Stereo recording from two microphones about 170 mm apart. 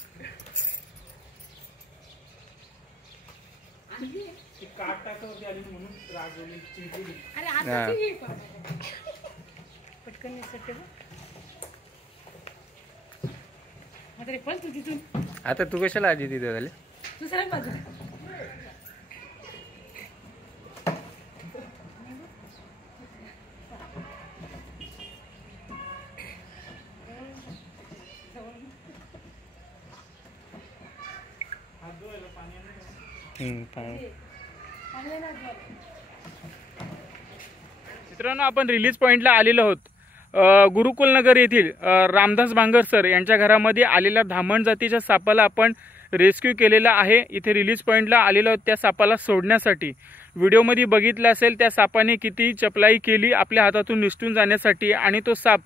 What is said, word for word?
पटकन आता तू कशाला आजी तिथे झाले दुसऱ्या बाजूला मित्रांनो आपण रिलीज पॉइंटला आलेलो आहोत। गुरुकुल नगर येथील रामदास भांगर सर यांच्या घरामध्ये आलेल्या धामण जातीच्या सापाला आपण रेस्क्यू केलेला आहे। इथे रिलीज पॉइंटला आलेलो आहोत त्या सापाला सोडण्यासाठी। व्हिडिओमध्ये बघितलं असेल त्या सापाने किती चपलाई केली आपल्या हातातून निसटून जाण्यासाठी आणि तो साप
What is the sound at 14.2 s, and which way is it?
Speech, 40° left (ahead or behind).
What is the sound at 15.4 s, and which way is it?
Speech, 5° left (ahead or behind).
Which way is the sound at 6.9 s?
40° left (ahead or behind).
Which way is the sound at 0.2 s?
90° left.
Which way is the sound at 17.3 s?
30° left (ahead or behind).